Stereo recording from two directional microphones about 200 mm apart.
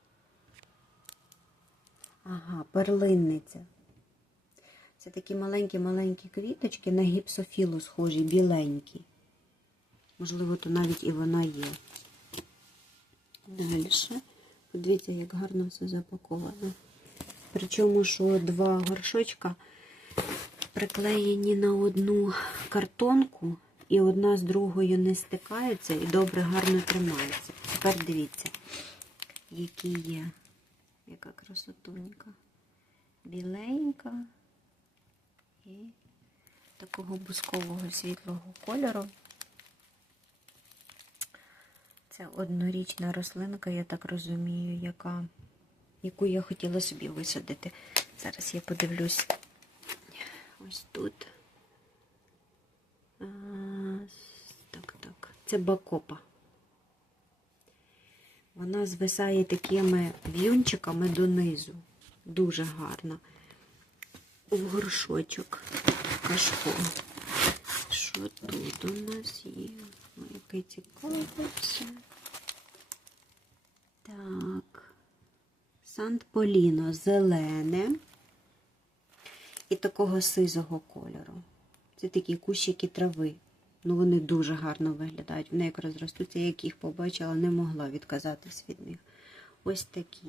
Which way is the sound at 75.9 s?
Centre (ahead or behind).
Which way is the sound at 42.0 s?
10° right (ahead or behind).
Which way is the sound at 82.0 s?
Centre (ahead or behind).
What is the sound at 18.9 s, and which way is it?
Speech, 5° left (ahead or behind).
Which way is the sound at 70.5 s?
Centre (ahead or behind).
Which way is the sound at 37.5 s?
10° right (ahead or behind).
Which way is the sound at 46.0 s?
10° left (ahead or behind).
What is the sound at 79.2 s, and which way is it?
Speech, centre (ahead or behind).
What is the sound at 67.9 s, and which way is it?
Speech, 5° right (ahead or behind).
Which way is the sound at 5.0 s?
15° left (ahead or behind).